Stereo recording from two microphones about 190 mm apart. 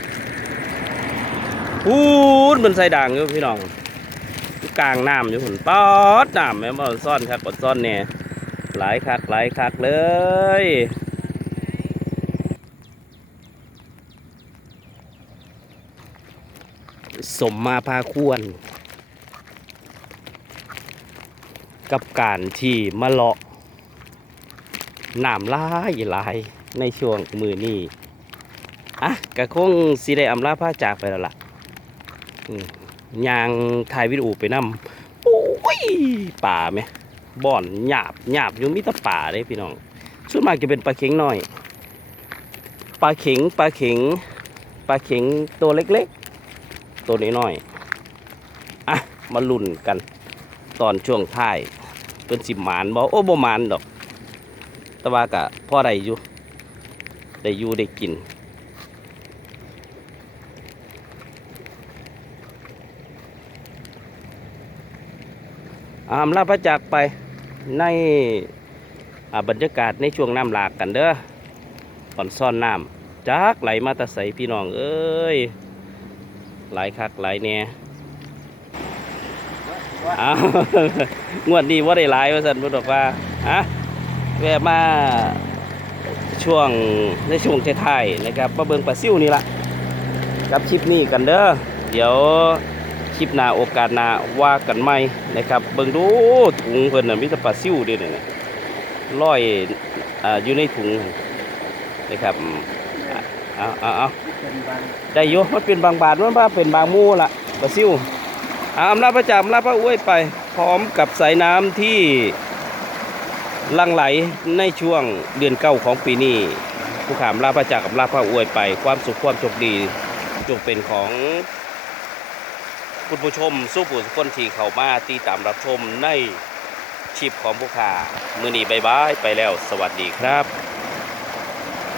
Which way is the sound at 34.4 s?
Centre (ahead or behind).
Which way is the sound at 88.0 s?
Centre (ahead or behind).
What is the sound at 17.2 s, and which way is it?
Speech, centre (ahead or behind).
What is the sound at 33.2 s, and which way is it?
Speech, 5° right (ahead or behind).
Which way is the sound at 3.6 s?
55° left (ahead or behind).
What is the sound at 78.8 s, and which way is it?
Vehicle, 40° left (ahead or behind).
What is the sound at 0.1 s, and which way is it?
Vehicle, 60° right (ahead or behind).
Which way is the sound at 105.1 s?
5° left (ahead or behind).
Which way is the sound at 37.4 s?
5° left (ahead or behind).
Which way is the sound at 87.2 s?
5° left (ahead or behind).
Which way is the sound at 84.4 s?
Centre (ahead or behind).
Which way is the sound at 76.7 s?
Centre (ahead or behind).